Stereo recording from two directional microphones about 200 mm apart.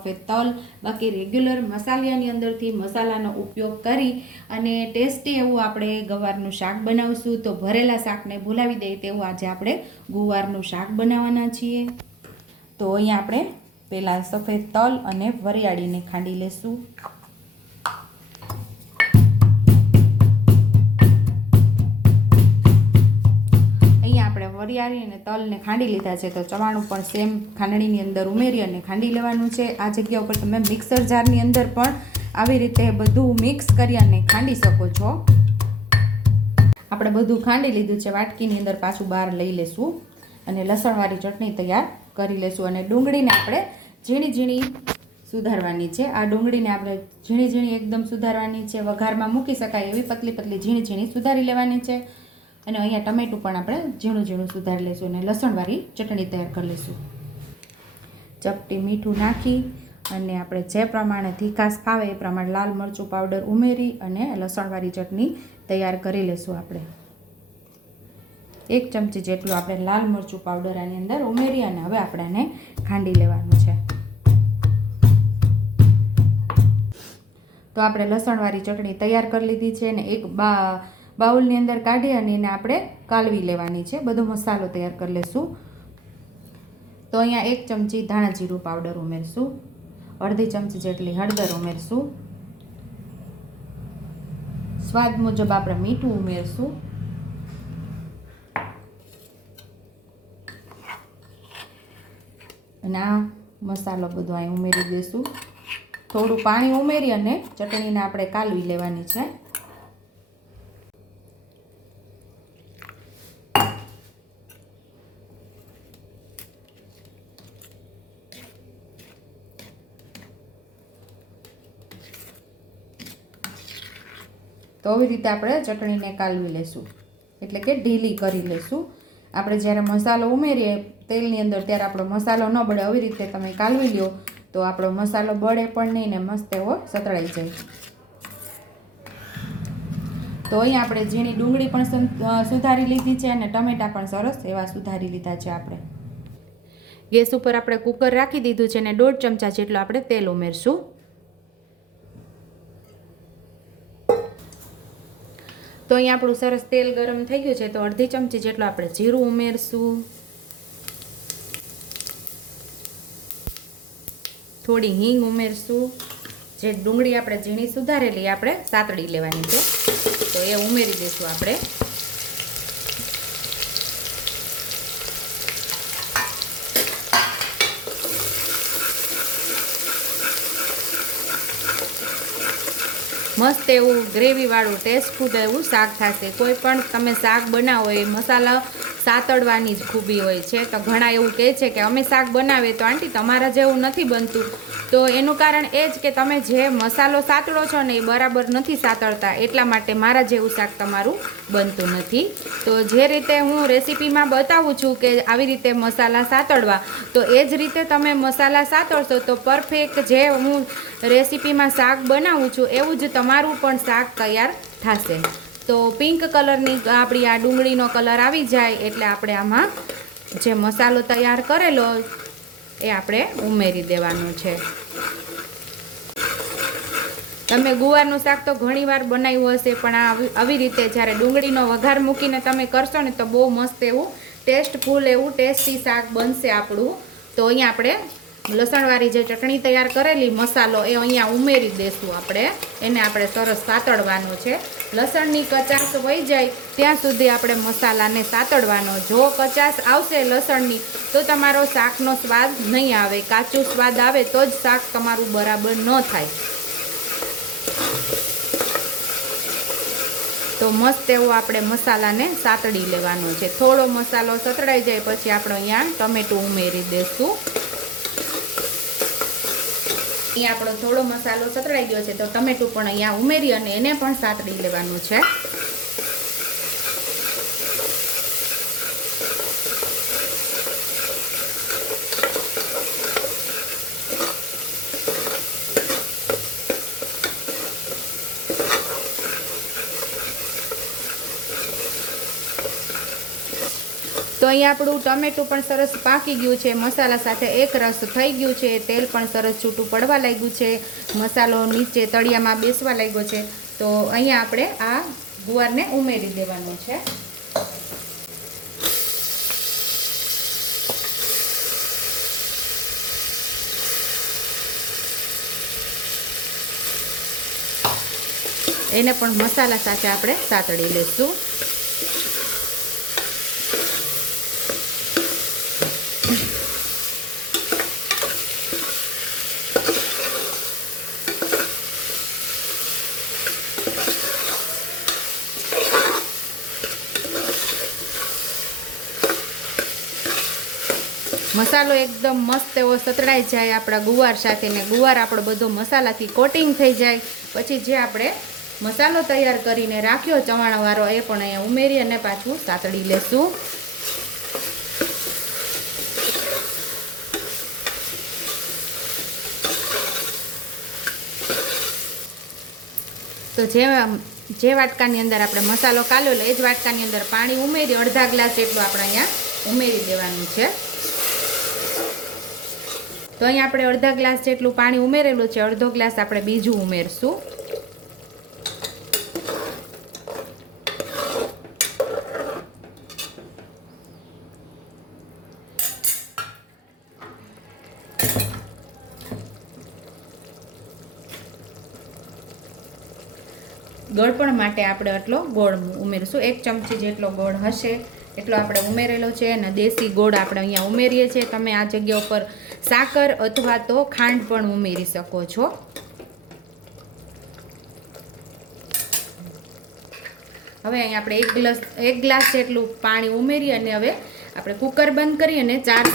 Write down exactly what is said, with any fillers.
સફેદ તલ, બાકી રેગ્યુલર મસાલાની અંદરથી મસાલાનો ઉપયોગ કરી અને ટેસ્ટી એવું આપણે ગવારનું શાક બનાવશું. તો ભરેલા શાકને ભૂલાવી દઈએ તેવું આજે આપણે ગુવારનું શાક બનાવવાના છીએ. તો અહીંયા આપણે પહેલાં સફેદ તલ અને વરિયાળીને ખાંડી લેશું. અહીંયા આપણે વરિયાળી અને તલને ખાંડી લીધા છે. તો ચવાણું પણ સેમ ખાંડણીની અંદર ઉમેરી અને ખાંડી લેવાનું છે. આ જગ્યા ઉપર તમે મિક્સર જારની અંદર પણ આવી રીતે બધું મિક્સ કરી અને ખાંડી શકો છો. આપણે બધું ખાંડી લીધું છે. વાટકીની અંદર પાછું બહાર લઈ લેશું અને લસણવાળી ચટણી તૈયાર કરી લેશું. અને ડુંગળીને આપણે ઝીણી ઝીણી સુધારવાની છે. આ ડુંગળીને આપણે ઝીણી ઝીણી એકદમ સુધારવાની છે. વઘારમાં મૂકી શકાય એવી પતલી પતલી ઝીણી ઝીણી સુધારી લેવાની છે. અને અહીંયા ટમેટું પણ આપણે ઝીણું ઝીણું સુધારી લઈશું અને લસણવાળી ચટણી તૈયાર કરી લઈશું. ચપટી મીઠું નાખી અને આપણે જે પ્રમાણે તીખાશ ફાવે એ પ્રમાણે લાલ મરચું પાવડર ઉમેરી અને લસણવાળી ચટણી તૈયાર કરી લઈશું. આપણે એક ચમચી જેટલું આપણે લાલ મરચું પાવડર આની અંદર ઉમેરી અને હવે આપણે એને ખાંડી લેવાનું છે. તો આપણે લસણવાળી ચટણી તૈયાર કરી લીધી છે અને એક બા બાઉલની અંદર કાઢી અને એને આપણે કાલવી લેવાની છે. બધો મસાલો તૈયાર કરી લઈશું. તો અહીંયા એક ચમચી ધાણા જીરું પાવડર ઉમેરશું, અડધી ચમચી જેટલી હળદર ઉમેરશું, સ્વાદ મુજબ આપણે મીઠું ઉમેરશું, અને આ મસાલો બધો અહીં ઉમેરી દઈશું. થોડું પાણી ઉમેરી અને ચટણીને આપણે કાલવી લેવાની છે. તો આવી રીતે આપણે ચટણીને કાલવી લેશું, એટલે કે ઢીલી કરી લેશું. આપણે જ્યારે મસાલો ઉમેરીએ તેલની અંદર ત્યારે આપણો મસાલો ન બળે આવી રીતે તમે કાલવી લો તો આપણો મસાલો બળે પણ નહીં ને મસ્ત એવો સતળાઈ જાય. તો અહીંયા આપણે ઝીણી ડુંગળી પણ સુધારી લીધી છે અને ટમેટા પણ સરસ એવા સુધારી લીધા છે. આપણે ગેસ ઉપર આપણે કુકર રાખી દીધું છે અને દોઢ ચમચા જેટલું આપણે તેલ ઉમેરશું. તો અહીંયા આપણું સરસ તેલ ગરમ થઈ ગયું છે. તો અડધી ચમચી જેટલું આપણે જીરું ઉમેરશું, થોડી હિંગ ઉમેરશું. જે ડુંગળી આપણે ઝીણી સુધારેલી આપણે સાતળી લેવાની છે તો એ ઉમેરી દઈશું આપણે. મસ્ત એવું ગ્રેવીવાળું ટેસ્ટફુલ એવું શાક થશે. કોઈ પણ તમે શાક બનાવો એ મસાલા સાતળવાની જ ખૂબી હોય છે. તો ઘણા એવું કહે છે કે અમે શાક બનાવીએ તો આંટી તમારા જેવું નથી બનતું. તો એનું કારણ એ જ કે તમે જે મસાલો સાતળો છો ને એ બરાબર નથી સાતળતા, એટલા માટે મારા જેવું શાક તમારું બનતું નથી. તો જે રીતે હું રેસીપીમાં બતાવું છું કે આવી રીતે મસાલા સાતળવા, તો એ જ રીતે તમે મસાલા સાતળશો તો પરફેક્ટ જે હું રેસીપીમાં શાક બનાવું છું એવું જ તમારું પણ શાક તૈયાર થશે. તો પિંક કલરની આપણી આ ડુંગળીનો કલર આવી જાય એટલે આપણે આમાં જે મસાલો તૈયાર કરેલો એ આપણે ઉમેરી દેવાનું છે. તમે ગુવારનું શાક તો ઘણીવાર બનાવ્યું હશે, પણ આ આવી રીતે જ્યારે ડુંગળીનો વઘાર મૂકીને તમે કરશો ને તો બહુ મસ્ત એવું ટેસ્ટફુલ એવું ટેસ્ટી શાક બનશે આપણું. તો અહીંયા આપણે લસણવાળી જે ચટણી તૈયાર કરેલી મસાલો એ અહીંયા ઉમેરી દઈશું. આપણે એને આપણે સરસ સાતળવાનો છે. લસણની કચાશ વહી જાય ત્યાં સુધી આપણે મસાલાને સાતળવાનો. જો કચાશ આવશે લસણની તો તમારો શાકનો સ્વાદ નહીં આવે. કાચું સ્વાદ આવે તો જ શાક તમારું બરાબર ન થાય. તો મસ્ત એવો આપણે મસાલાને સાતળી લેવાનો છે. થોડો મસાલો સતળાઈ જાય પછી આપણે અહીંયા ટમેટું ઉમેરી દઈશું. અહીંયા આપણો થોડો મસાલો સતળાઈ ગયો છે તો ટમેટું પણ અહીંયા ઉમેરી અને એને પણ સાતળી લેવાનું છે. તો અહીંયા આપણું ટમેટું પણ સરસ પાકી ગયું છે. મસાલા સાથે એક રસ થઈ ગયું છે. તેલ પણ સરસ છૂટું પડવા લાગ્યું છે. મસાલો નીચે તળિયામાં બેસવા લાગ્યો છે. તો અહીંયા આપણે આ ગુવારને ઉમેરી દેવાનું છે. એને પણ મસાલા સાથે આપણે સાતળી લઈશું. મસાલો એકદમ મસ્ત એવો સતળાઈ જાય આપણા ગુવાર સાથે ને ગુવાર આપણો બધો મસાલાથી કોટિંગ થઈ જાય પછી જે આપણે મસાલો તૈયાર કરીને રાખ્યો ચવાણાવાળો એ પણ અહીંયા ઉમેરી અને પાછું સાતળી લેશું. તો જે જે વાટકાની અંદર આપણે મસાલો કાઢ્યો એટલે એ જ વાટકાની અંદર પાણી ઉમેરી અડધા ગ્લાસ જેટલું આપણે અહીંયા ઉમેરી દેવાનું છે. તો અહીંયા આપણે અડધા ગ્લાસ જેટલું પાણી ઉમેરેલું છે. અડધો ગ્લાસ આપણે બીજું ઉમેરશું. ગળપણ માટે આપણે આટલો ગોળ ઉમેરશું. એક ચમચી જેટલો ગોળ હશે એટલો આપણે ઉમેરેલો છે અને દેશી ગોળ આપણે અહીંયા ઉમેરીએ છીએ. તમે આ જગ્યા ઉપર સાકર અથવા તો ખાંડ પણ ઉમેરી શકો છો. હવે અહીંયા આપણે એક ગ્લાસ એક ગ્લાસ જેટલું પાણી ઉમેરી અને હવે આપણે કુકર બંધ કરી અને ચાર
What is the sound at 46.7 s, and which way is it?
A woman's voice, 25° right (ahead or behind).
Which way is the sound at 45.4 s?
30° right (ahead or behind).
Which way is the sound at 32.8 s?
15° right (ahead or behind).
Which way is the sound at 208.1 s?
50° right (ahead or behind).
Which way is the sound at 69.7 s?
25° right (ahead or behind).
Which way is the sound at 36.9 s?
20° right (ahead or behind).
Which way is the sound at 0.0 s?
30° right (ahead or behind).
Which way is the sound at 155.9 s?
40° right (ahead or behind).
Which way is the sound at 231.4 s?
55° right (ahead or behind).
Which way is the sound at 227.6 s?
55° right (ahead or behind).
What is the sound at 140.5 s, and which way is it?
A woman's voice, 20° right (ahead or behind).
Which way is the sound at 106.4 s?
15° right (ahead or behind).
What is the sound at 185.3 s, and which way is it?
Speech, 55° right (ahead or behind).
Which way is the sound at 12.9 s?
30° right (ahead or behind).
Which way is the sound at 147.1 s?
55° right (ahead or behind).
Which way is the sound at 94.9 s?
25° right (ahead or behind).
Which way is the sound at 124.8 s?
20° right (ahead or behind).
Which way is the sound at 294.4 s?
45° right (ahead or behind).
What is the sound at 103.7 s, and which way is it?
A woman's voice, 20° right (ahead or behind).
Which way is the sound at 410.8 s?
55° right (ahead or behind).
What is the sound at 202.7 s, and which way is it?
Speech, 55° right (ahead or behind).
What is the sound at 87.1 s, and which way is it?
A woman's voice, 20° right (ahead or behind).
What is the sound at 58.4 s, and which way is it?
A woman's voice, 20° right (ahead or behind).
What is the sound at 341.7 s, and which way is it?
Stir, 55° right (ahead or behind).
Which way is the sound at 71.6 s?
20° right (ahead or behind).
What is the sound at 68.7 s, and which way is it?
A woman's voice, 20° right (ahead or behind).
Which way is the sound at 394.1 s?
45° right (ahead or behind).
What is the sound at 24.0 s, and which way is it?
A woman's voice, 15° right (ahead or behind).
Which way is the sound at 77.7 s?
20° right (ahead or behind).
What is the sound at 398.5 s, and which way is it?
Speech, 50° right (ahead or behind).